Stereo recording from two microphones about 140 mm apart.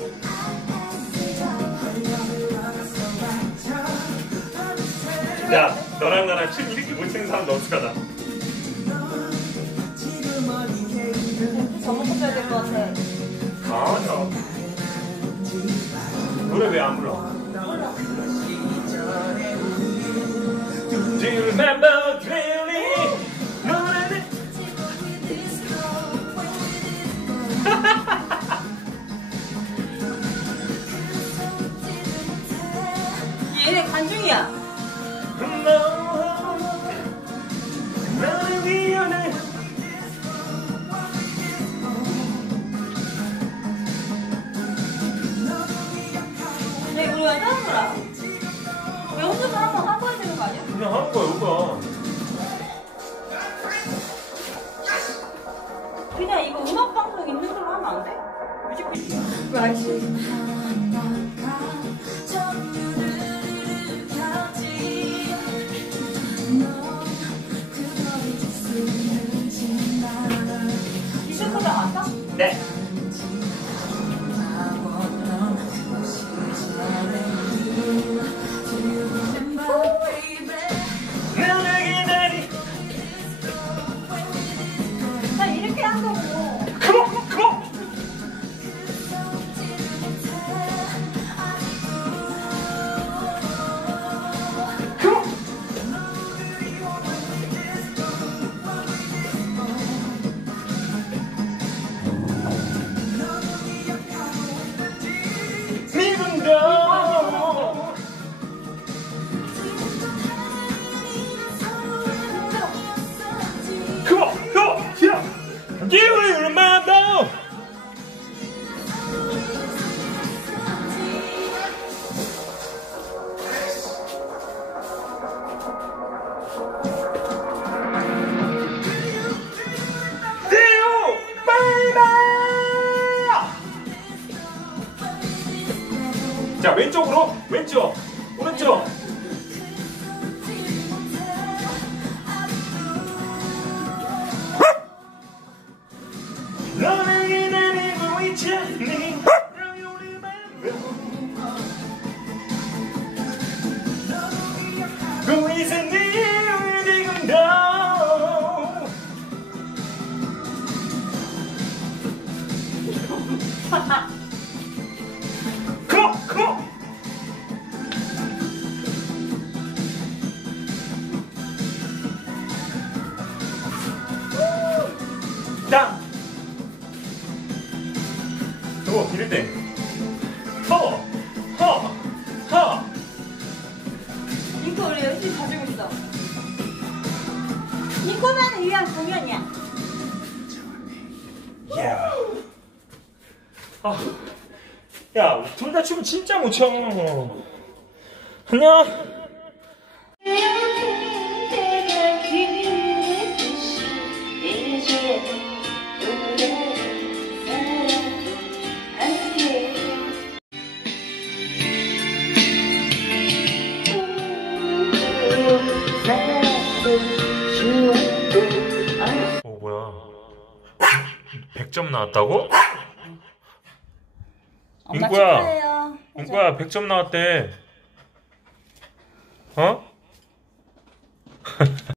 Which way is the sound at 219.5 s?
35° left (ahead or behind).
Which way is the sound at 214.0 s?
10° left (ahead or behind).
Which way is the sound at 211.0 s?
90° left.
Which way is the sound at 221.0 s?
50° left (ahead or behind).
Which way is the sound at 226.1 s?
5° left (ahead or behind).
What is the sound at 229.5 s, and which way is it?
Speech, 5° left (ahead or behind).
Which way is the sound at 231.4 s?
5° left (ahead or behind).